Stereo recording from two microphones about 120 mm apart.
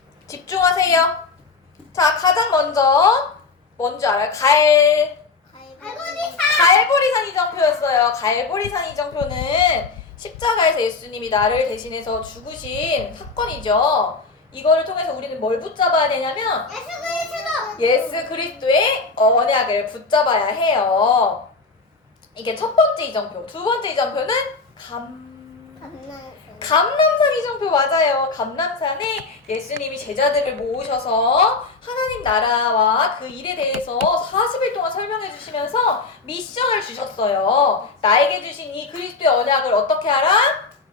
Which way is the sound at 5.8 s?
10° left (ahead or behind).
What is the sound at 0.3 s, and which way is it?
A woman's voice, 25° left (ahead or behind).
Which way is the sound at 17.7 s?
40° left (ahead or behind).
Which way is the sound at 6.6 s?
25° left (ahead or behind).